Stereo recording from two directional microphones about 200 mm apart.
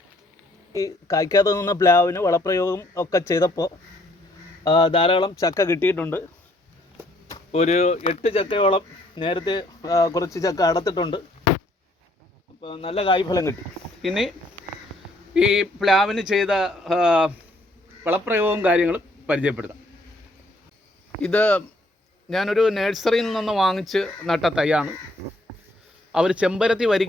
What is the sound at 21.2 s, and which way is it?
Speech, 5° left (ahead or behind).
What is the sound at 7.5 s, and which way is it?
Speech, 35° left (ahead or behind).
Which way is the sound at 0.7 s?
15° left (ahead or behind).